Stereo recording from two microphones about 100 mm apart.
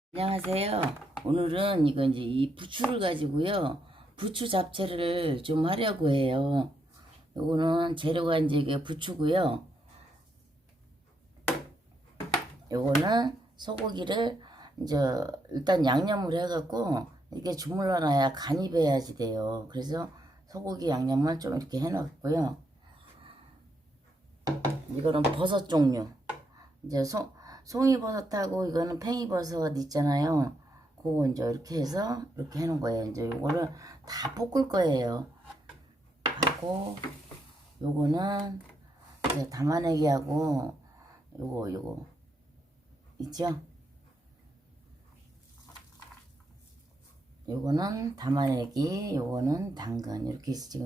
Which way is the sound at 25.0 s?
65° right (ahead or behind).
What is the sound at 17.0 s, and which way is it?
Speech, 40° right (ahead or behind).